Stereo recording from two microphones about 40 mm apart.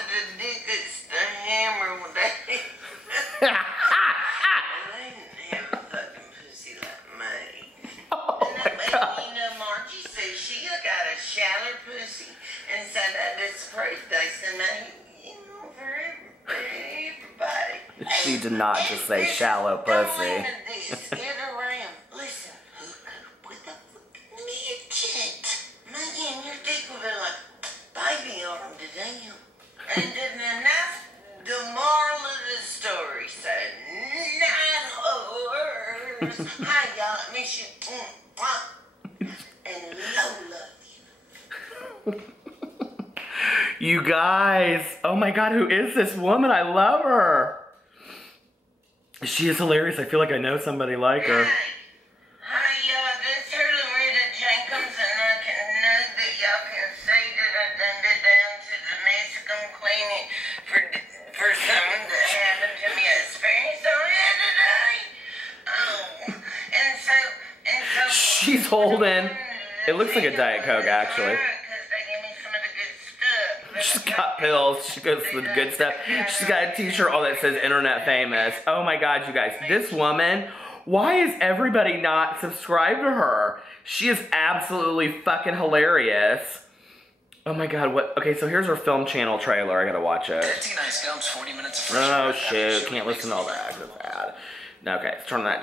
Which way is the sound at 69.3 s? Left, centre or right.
Centre.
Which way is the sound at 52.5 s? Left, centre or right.
Centre.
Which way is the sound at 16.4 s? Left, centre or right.
Centre.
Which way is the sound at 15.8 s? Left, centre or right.
Right.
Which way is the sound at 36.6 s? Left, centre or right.
Right.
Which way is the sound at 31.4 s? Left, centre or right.
Right.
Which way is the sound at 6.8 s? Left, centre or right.
Right.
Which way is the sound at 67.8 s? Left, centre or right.
Centre.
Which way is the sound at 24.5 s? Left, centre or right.
Right.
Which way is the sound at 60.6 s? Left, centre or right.
Centre.